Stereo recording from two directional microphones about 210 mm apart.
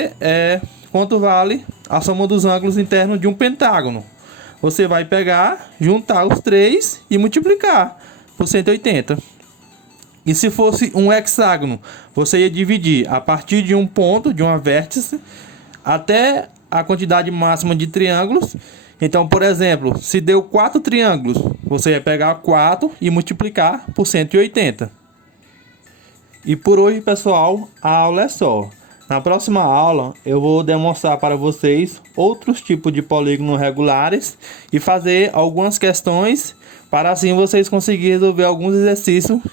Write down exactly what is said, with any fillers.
é quanto vale a soma dos ângulos internos de um pentágono. Você vai pegar, juntar os três e multiplicar por cento e oitenta. E se fosse um hexágono, você ia dividir a partir de um ponto, de uma vértice, até a quantidade máxima de triângulos. Então, por exemplo, se deu quatro triângulos, você ia pegar quatro e multiplicar por cento e oitenta. E por hoje, pessoal, a aula é só. Na próxima aula, eu vou demonstrar para vocês outros tipos de polígonos regulares e fazer algumas questões para assim vocês conseguirem resolver alguns exercícios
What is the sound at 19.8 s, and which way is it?
Speech, 50° right (ahead or behind).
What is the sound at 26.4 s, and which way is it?
Speech, 50° right (ahead or behind).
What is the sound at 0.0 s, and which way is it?
Speech, 50° right (ahead or behind).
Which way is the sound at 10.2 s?
50° right (ahead or behind).